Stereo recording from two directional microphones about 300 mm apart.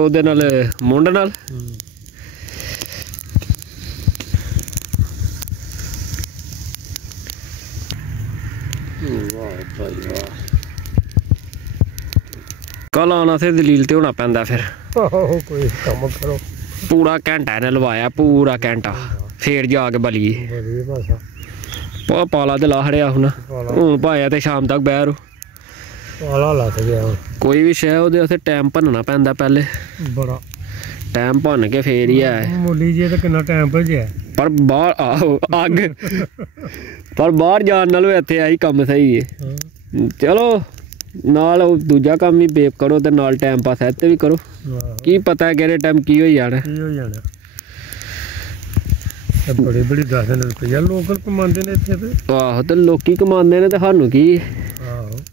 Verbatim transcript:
ਉਹਦੇ ਨਾਲ ਮੁੰਡ ਨਾਲ ਵਾਹ ਭਾਈ ਵਾਹ ਕੱਲ ਆਉਣਾ ਤੇ ਦਲੀਲ ਤੇ ਹੋਣਾ ਪੈਂਦਾ ਫਿਰ ਕੋਈ ਕੰਮ ਕਰੋ पूरा घंटा ने लवाया पूरा घंटा फिर जाके बलिए पाला तो ला हड़िया हूँ हूँ पाया तो शाम तक बह रो कोई भी शह वो टाइम भनना पैंदा पहले बड़ा टाइम भन के फिर ही है पर बाहर आहो अग पर बाहर जान नालों इत्थे आई कम सही है चलो नाल दूजा काम भी बेप करो तो नाल टाइम पास इत्ते भी करो की पता है किहड़े टाइम की होई जाना की होई जाना बड़ी बड़ी दस रुपया लोकल कमांदे ने इत्थे ते आहो ते लोकी कमांदे ने ते सानू की आहो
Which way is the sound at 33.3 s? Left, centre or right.
Centre.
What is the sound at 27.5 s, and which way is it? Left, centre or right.
Speech, right.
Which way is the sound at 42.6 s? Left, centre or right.
Centre.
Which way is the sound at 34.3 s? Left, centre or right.
Right.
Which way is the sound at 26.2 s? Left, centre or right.
Centre.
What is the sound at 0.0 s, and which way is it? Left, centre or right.
Speech, right.